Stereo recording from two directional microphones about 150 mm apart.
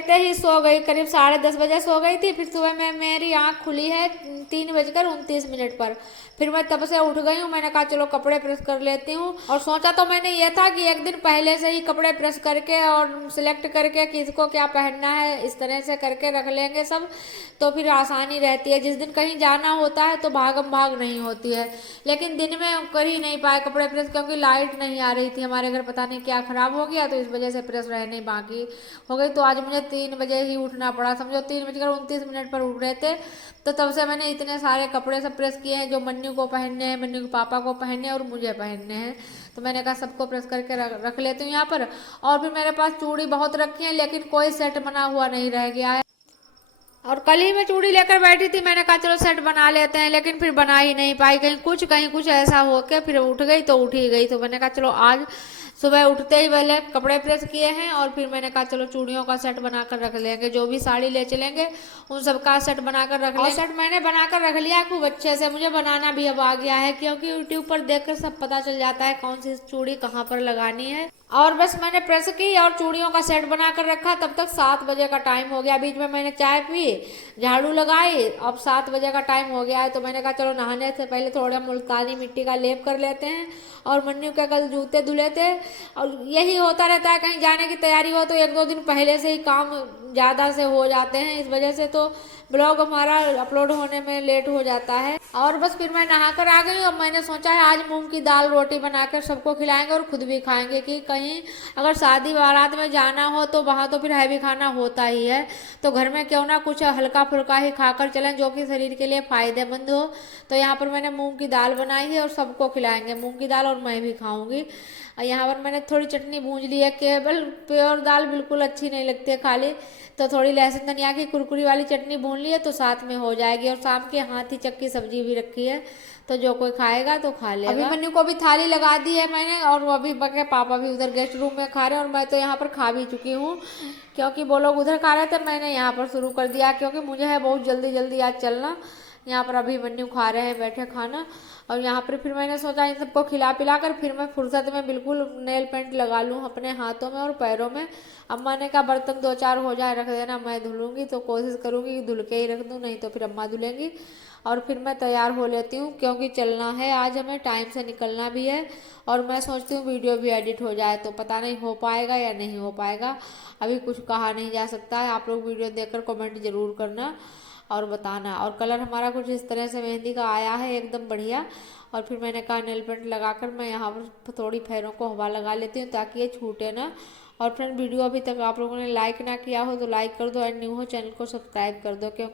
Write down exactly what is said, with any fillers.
ही सो गई, करीब साढ़े दस बजे सो गई थी। फिर सुबह में मेरी आँख खुली है तीन बजकर उनतीस मिनट पर। फिर मैं तब से उठ गई हूँ। मैंने कहा चलो कपड़े प्रेस कर लेती हूँ। और सोचा तो मैंने ये था कि एक दिन पहले से ही कपड़े प्रेस करके और सिलेक्ट करके किसको क्या पहनना है इस तरह से करके रख लेंगे सब, तो फिर आसानी रहती है। जिस दिन कहीं जाना होता है तो भागम भाग नहीं होती है। लेकिन दिन में कर ही नहीं पाए कपड़े प्रेस, क्योंकि लाइट नहीं आ रही थी हमारे घर, पता नहीं क्या खराब हो गया, तो इस वजह से प्रेस रहने बाकी हो गई। तो आज मुझे तीन बजे ही उठना पड़ा, समझो तीन बजकर उनतीस मिनट पर उठ रहे थे। तो तब से मैंने इतने सारे कपड़े सब प्रेस किए हैं जो मन्नू को पहनने हैं, मन्नू के पापा को पहनने हैं और मुझे पहनने हैं। तो मैंने कहा सबको प्रेस करके रख, रख लेती हूँ यहाँ पर। और फिर मेरे पास चूड़ी बहुत रखी है, लेकिन कोई सेट बना हुआ नहीं रह गया है। और कल ही मैं चूड़ी लेकर बैठी थी, मैंने कहा चलो सेट बना लेते हैं, लेकिन फिर बना ही नहीं पाई। कहीं कुछ कहीं कुछ ऐसा हो के फिर उठ गई तो उठ ही गई। तो मैंने कहा चलो आज सुबह उठते ही पहले कपड़े प्रेस किए हैं और फिर मैंने कहा चलो चूड़ियों का सेट बनाकर रख लेंगे। जो भी साड़ी ले चलेंगे उन सब का सेट बनाकर रख लेंगे। सेट मैंने बनाकर रख लिया खूब अच्छे से। मुझे बनाना भी अब आ गया है, क्योंकि यूट्यूब पर देखकर सब पता चल जाता है कौन सी चूड़ी कहाँ पर लगानी है। और बस मैंने प्रेस की और चूड़ियों का सेट बनाकर रखा। तब तक सात बजे का टाइम हो गया। बीच में मैंने चाय पी, झाड़ू लगाई, अब सात बजे का टाइम हो गया है। तो मैंने कहा चलो नहाने से पहले थोड़ा मुल्तानी मिट्टी का लेप कर लेते हैं। और मन्नू के कल जूते धुले थे, और यही होता रहता है कहीं जाने की तैयारी हो तो एक दो दिन पहले से ही काम ज़्यादा से हो जाते हैं। इस वजह से तो ब्लॉग हमारा अपलोड होने में लेट हो जाता है। और बस फिर मैं नहा कर आ गई। अब मैंने सोचा है आज मूंग की दाल रोटी बनाकर सबको खिलाएंगे और खुद भी खाएंगे, कि कहीं अगर शादी बारात में जाना हो तो वहाँ तो फिर हैवी खाना होता ही है। तो घर में क्यों ना कुछ हल्का फुल्का ही खाकर चलें जो कि शरीर के लिए फ़ायदेमंद हो। तो यहाँ पर मैंने मूंग की दाल बनाई है और सबको खिलाएंगे मूंग की दाल, और मैं भी खाऊंगी। यहाँ पर मैंने थोड़ी चटनी भूंज ली है, केवल प्योर दाल बिल्कुल अच्छी नहीं लगती है खाली, तो थोड़ी लहसुन धनिया की कुरकुरी वाली चटनी भून ली है तो साथ में हो जाएगी। और शाम के हाथी चक्की सब्जी भी रखी है, तो जो कोई खाएगा तो खा लेगा। अभी मन्नू को भी थाली लगा दी है मैंने, और वो अभी बके पापा भी उधर गेस्ट रूम में खा रहे हैं और मैं तो यहाँ पर खा भी चुकी हूँ, क्योंकि वो लोग उधर खा रहे थे, मैंने यहाँ पर शुरू कर दिया क्योंकि मुझे है बहुत जल्दी जल्दी आज चलना। यहाँ पर अभी मन्नू खा रहे हैं बैठे खाना, और यहाँ पर फिर मैंने सोचा इन सबको खिला पिला कर फिर मैं फुर्सत में बिल्कुल नेल पेंट लगा लूँ अपने हाथों में और पैरों में। अम्मा ने कहा बर्तन दो चार हो जाए रख देना, मैं धुलूँगी, तो कोशिश करूँगी कि धुल के ही रख दूँ, नहीं तो फिर अम्मा धुलेंगी। और फिर मैं तैयार हो लेती हूँ, क्योंकि चलना है आज, हमें टाइम से निकलना भी है। और मैं सोचती हूँ वीडियो भी एडिट हो जाए, तो पता नहीं हो पाएगा या नहीं हो पाएगा, अभी कुछ कहा नहीं जा सकता है। आप लोग वीडियो देखकर कमेंट ज़रूर करना और बताना। और कलर हमारा कुछ इस तरह से मेहंदी का आया है एकदम बढ़िया। और फिर मैंने कहा नेल पेंट लगाकर मैं यहाँ पर थोड़ी पैरों को हवा लगा लेती हूँ ताकि ये छूटे ना। और फ्रेंड वीडियो अभी तक आप लोगों ने लाइक ना किया हो तो लाइक कर दो, एंड न्यू हो चैनल को सब्सक्राइब कर दो, क्योंकि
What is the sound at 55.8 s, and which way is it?
A woman's voice, 60° left (ahead or behind).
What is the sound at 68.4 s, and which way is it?
A woman's voice, 35° left (ahead or behind).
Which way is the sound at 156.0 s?
35° left (ahead or behind).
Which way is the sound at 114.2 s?
50° left (ahead or behind).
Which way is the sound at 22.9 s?
35° left (ahead or behind).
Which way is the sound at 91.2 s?
40° left (ahead or behind).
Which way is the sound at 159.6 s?
30° left (ahead or behind).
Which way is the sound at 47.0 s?
55° left (ahead or behind).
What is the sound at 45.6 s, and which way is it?
Speech, 30° left (ahead or behind).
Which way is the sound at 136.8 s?
25° left (ahead or behind).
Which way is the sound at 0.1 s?
45° left (ahead or behind).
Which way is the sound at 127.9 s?
30° left (ahead or behind).